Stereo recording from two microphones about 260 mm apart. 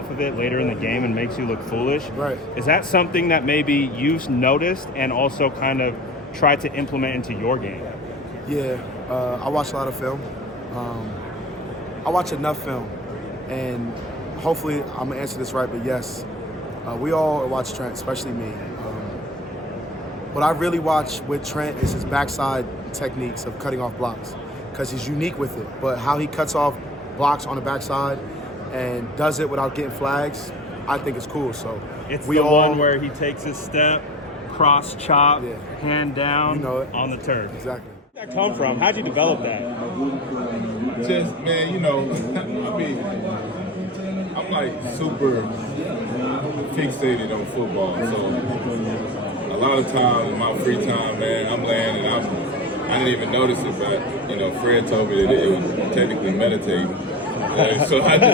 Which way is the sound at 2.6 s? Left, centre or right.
Left.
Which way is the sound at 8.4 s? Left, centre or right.
Centre.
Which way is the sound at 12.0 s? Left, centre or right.
Centre.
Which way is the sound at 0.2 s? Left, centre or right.
Left.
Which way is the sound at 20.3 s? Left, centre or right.
Centre.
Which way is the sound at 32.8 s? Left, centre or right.
Left.